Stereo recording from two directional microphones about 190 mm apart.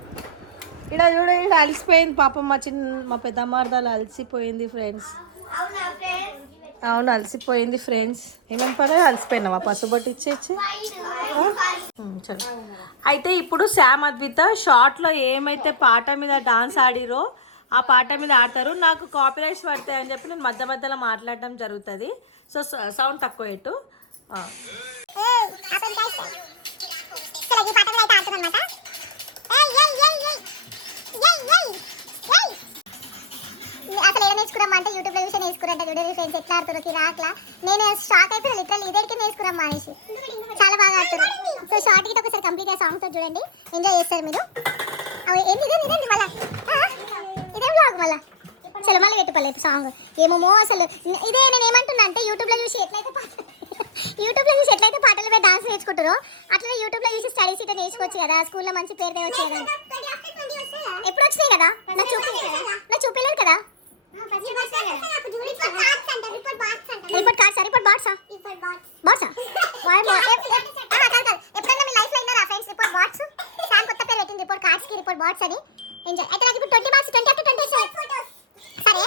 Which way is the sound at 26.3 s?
25° left (ahead or behind).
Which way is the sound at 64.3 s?
35° left (ahead or behind).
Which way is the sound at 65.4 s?
5° left (ahead or behind).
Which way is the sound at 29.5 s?
15° left (ahead or behind).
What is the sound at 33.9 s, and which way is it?
A child's voice, 20° left (ahead or behind).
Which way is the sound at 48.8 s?
30° left (ahead or behind).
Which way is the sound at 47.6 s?
15° left (ahead or behind).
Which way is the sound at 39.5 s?
20° left (ahead or behind).